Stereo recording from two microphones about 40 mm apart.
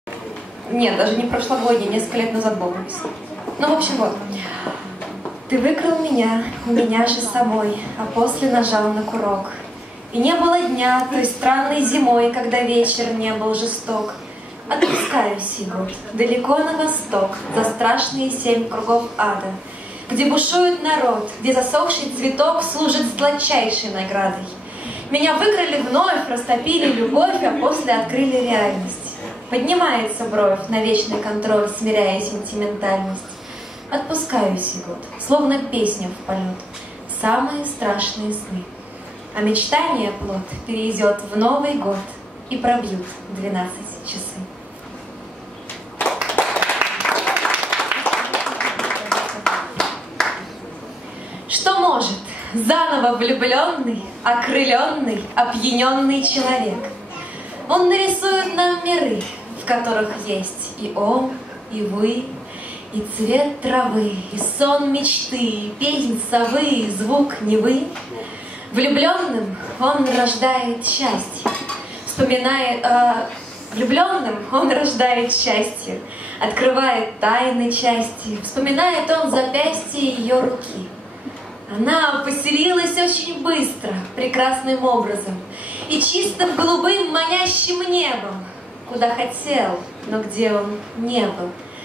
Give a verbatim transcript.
Нет, даже не прошлогодний, несколько лет назад был написан. Ну, в общем, вот. Ты выкрал меня, меня же с собой, а после нажал на курок. И не было дня той странной зимой, когда вечер не был жесток. Отпускаю сигу далеко на восток, за страшные семь кругов ада, где бушует народ, где засохший цветок служит сладчайшей наградой. Меня выкрали вновь, растопили любовь, а после открыли реальность. Поднимается бровь на вечный контроль, смиряя сентиментальность. Отпускаю сигу, словно песня в полет, самые страшные сны. А мечтание плод перейдет в Новый год и пробьют двенадцать часы. Что может заново влюбленный, окрыленный, опьяненный человек? Он нарисует нам миры, в которых есть и он, и вы, и цвет травы, и сон мечты, и песнь совы, и звук Невы. Влюбленным он рождает счастье, вспоминает... Э, влюбленным он рождает счастье, открывает тайны части, вспоминает он запястье ее руки. Она поселилась очень быстро, прекрасным образом, и чистым голубым манящим небом, куда хотел, но где он не был.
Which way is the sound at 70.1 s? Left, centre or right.
Right.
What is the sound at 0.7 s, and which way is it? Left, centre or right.
A woman's voice, right.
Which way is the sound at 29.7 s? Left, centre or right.
Right.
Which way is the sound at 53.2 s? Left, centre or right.
Right.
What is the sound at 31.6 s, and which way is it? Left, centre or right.
A woman's voice, right.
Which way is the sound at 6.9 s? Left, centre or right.
Right.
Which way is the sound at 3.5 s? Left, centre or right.
Right.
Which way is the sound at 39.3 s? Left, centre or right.
Right.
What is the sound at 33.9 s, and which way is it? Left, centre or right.
A woman's voice, right.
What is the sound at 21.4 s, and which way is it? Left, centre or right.
A woman's voice, right.